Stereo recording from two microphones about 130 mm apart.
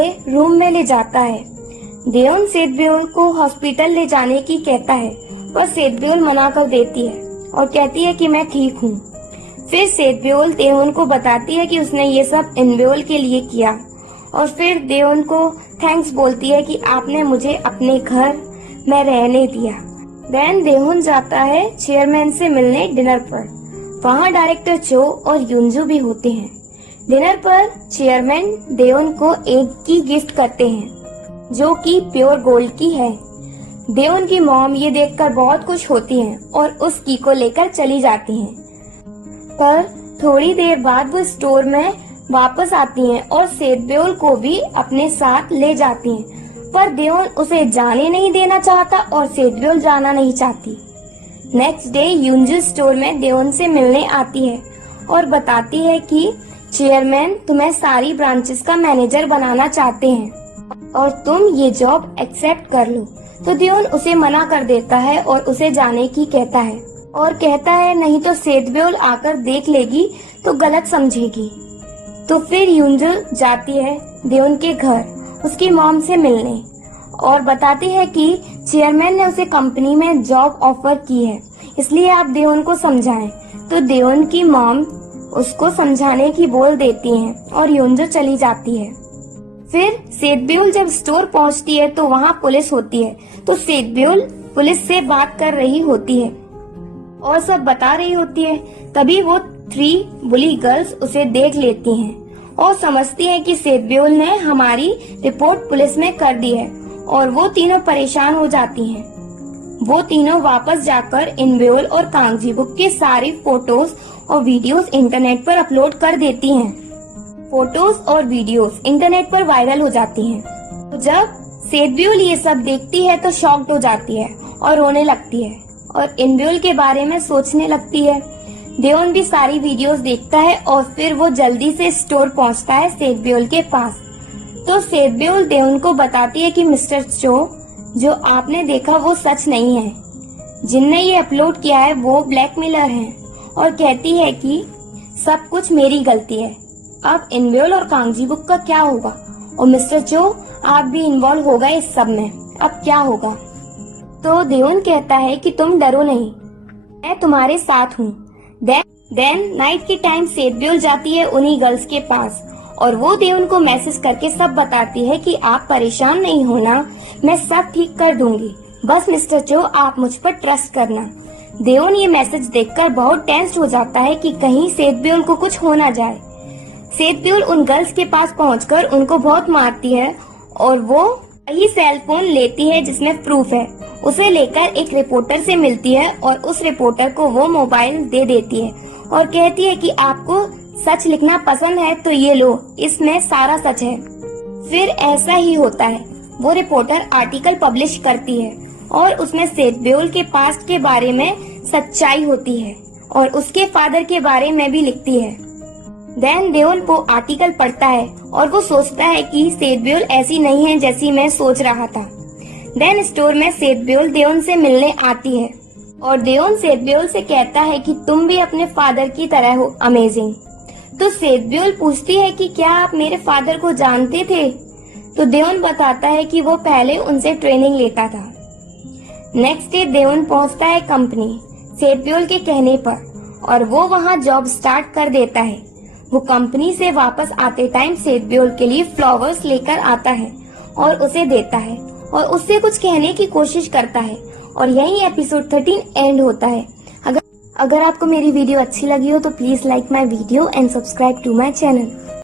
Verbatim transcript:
Room में ले जाता है। देओन सेतब्योल को हॉस्पिटल ले जाने की कहता है, पर सेतब्योल मना कर देती है और कहती है कि मैं ठीक हूँ। फिर सेतब्योल देओन को बताती है कि उसने ये सब इनब्योल के लिए किया और फिर देओन को थैंक्स बोलती है कि आपने मुझे अपने घर में रहने दिया। देन देओन जाता है चेयरमैन से मिलने डिनर पर। वहाँ डायरेक्टर चो और युनजू भी होते हैं। डिनर पर चेयरमैन देओन को एक की गिफ्ट करते हैं जो कि प्योर गोल्ड की है। देओन की मॉम ये देखकर बहुत खुश होती हैं और उस की को लेकर चली जाती हैं। पर थोड़ी देर बाद वो स्टोर में वापस आती हैं और सेतब्योल को भी अपने साथ ले जाती हैं, पर देओन उसे जाने नहीं देना चाहता और सेतब्योल जाना नहीं चाहती। नेक्स्ट डे युनजू स्टोर में देओन से मिलने आती है और बताती है कि चेयरमैन तुम्हें सारी ब्रांचेस का मैनेजर बनाना चाहते हैं और तुम ये जॉब एक्सेप्ट कर लो। तो देओन उसे मना कर देता है और उसे जाने की कहता है और कहता है नहीं तो सेतब्योल आकर देख लेगी तो गलत समझेगी। तो फिर युनजू जाती है देओन के घर उसकी मॉम से मिलने और बताती है कि चेयरमैन ने उसे कंपनी में जॉब ऑफर की है, इसलिए आप देओन को समझाएं। तो देओन की मॉम उसको समझाने की बोल देती हैं और युनजू चली जाती है। फिर सेतब्योल जब स्टोर पहुंचती है तो वहाँ पुलिस होती है। तो सेतब्योल पुलिस से बात कर रही होती है और सब बता रही होती है। तभी वो थ्री बुली गर्ल्स उसे देख लेती हैं और समझती हैं कि सेतब्योल ने हमारी रिपोर्ट पुलिस में कर दी है और वो तीनों परेशान हो जाती हैं। वो तीनों वापस जाकर इनब्योल और कांगजीबुक के सारी फोटोज और वीडियोस इंटरनेट पर अपलोड कर देती हैं। फोटोज और वीडियोस इंटरनेट पर वायरल हो जाती हैं। तो जब सेतब्योल ये सब देखती है तो शॉक्ड हो जाती है और रोने लगती है और इनब्योल के बारे में सोचने लगती है। देओन भी सारी वीडियोस देखता है और फिर वो जल्दी से स्टोर पहुंचता है सेतब्योल के पास। तो सेतब्योल देओन को बताती है कि मिस्टर चो, जो आपने देखा वो सच नहीं है। जिनने ये अपलोड किया है वो ब्लैकमेलर हैं और कहती है कि सब कुछ मेरी गलती है। अब इनब्योल और कांगजीबुक का क्या होगा? और मिस्टर चो, आप भी इन्वॉल्व हो गए इस सब में, अब क्या होगा? तो देओन कहता है कि तुम डरो नहीं, मैं तुम्हारे साथ हूँ। देन नाइट के टाइम सेतब्योल जाती है उन्हीं गर्ल्स के पास और वो देओन को मैसेज करके सब बताती है कि आप परेशान नहीं होना, मैं सब ठीक कर दूंगी, बस मिस्टर चो आप मुझ पर ट्रस्ट करना। देओन ये मैसेज देखकर बहुत टेंस्ड हो जाता है कि कहीं सेतब्योल को कुछ हो ना जाए। सेतब्योल उन गर्ल्स के पास पहुंचकर उनको बहुत मारती है और वो वही सेल फोन लेती है जिसमें प्रूफ है। उसे लेकर एक रिपोर्टर से मिलती है और उस रिपोर्टर को वो मोबाइल दे देती है और कहती है कि आपको सच लिखना पसंद है तो ये लो, इसमें सारा सच है। फिर ऐसा ही होता है, वो रिपोर्टर आर्टिकल पब्लिश करती है और उसमें सेतब्योल के पास्ट के बारे में सच्चाई होती है और उसके फादर के बारे में भी लिखती है। देन देओन वो आर्टिकल पढ़ता है और वो सोचता है कि सेतब्योल ऐसी नहीं है जैसी मैं सोच रहा था। देन स्टोर में सेतब्योल देओन से मिलने आती है और देओन सेतब्योल से कहता है कि तुम भी अपने फादर की तरह हो अमेजिंग। तो सेतब्योल पूछती है कि क्या आप मेरे फादर को जानते थे? तो देओन बताता है कि वो पहले उनसे ट्रेनिंग लेता था। नेक्स्ट डे देओन पहुंचता है कंपनी सेतब्योल के कहने पर और वो वहां जॉब स्टार्ट कर देता है। वो कंपनी से वापस आते टाइम सेतब्योल के लिए फ्लावर्स लेकर आता है और उसे देता है और उससे कुछ कहने की कोशिश करता है और यही एपिसोड थर्टीन एंड होता है। अगर अगर आपको मेरी वीडियो अच्छी लगी हो तो please like my video and subscribe to my channel.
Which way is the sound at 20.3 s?
50° right (ahead or behind).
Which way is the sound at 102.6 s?
40° right (ahead or behind).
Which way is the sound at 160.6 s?
55° right (ahead or behind).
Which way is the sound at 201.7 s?
70° right (ahead or behind).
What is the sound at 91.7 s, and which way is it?
A woman's voice, 45° right (ahead or behind).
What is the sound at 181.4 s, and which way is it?
A woman's voice, 55° right (ahead or behind).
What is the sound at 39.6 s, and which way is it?
A woman's voice, 40° right (ahead or behind).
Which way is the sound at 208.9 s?
70° right (ahead or behind).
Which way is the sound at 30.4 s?
45° right (ahead or behind).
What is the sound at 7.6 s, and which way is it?
A woman's voice, 60° right (ahead or behind).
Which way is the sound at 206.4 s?
50° right (ahead or behind).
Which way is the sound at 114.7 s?
50° right (ahead or behind).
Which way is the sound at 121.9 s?
50° right (ahead or behind).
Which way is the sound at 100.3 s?
60° right (ahead or behind).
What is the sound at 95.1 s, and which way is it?
A woman's voice, 55° right (ahead or behind).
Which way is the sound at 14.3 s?
65° right (ahead or behind).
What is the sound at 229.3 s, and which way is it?
A woman's voice, 40° right (ahead or behind).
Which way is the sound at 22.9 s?
60° right (ahead or behind).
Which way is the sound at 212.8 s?
75° right (ahead or behind).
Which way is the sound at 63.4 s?
40° right (ahead or behind).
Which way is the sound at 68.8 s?
45° right (ahead or behind).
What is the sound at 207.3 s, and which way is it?
A woman's voice, 60° right (ahead or behind).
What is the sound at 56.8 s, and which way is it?
A woman's voice, 40° right (ahead or behind).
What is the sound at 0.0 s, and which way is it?
A woman's voice, 55° right (ahead or behind).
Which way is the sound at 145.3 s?
45° right (ahead or behind).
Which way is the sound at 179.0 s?
45° right (ahead or behind).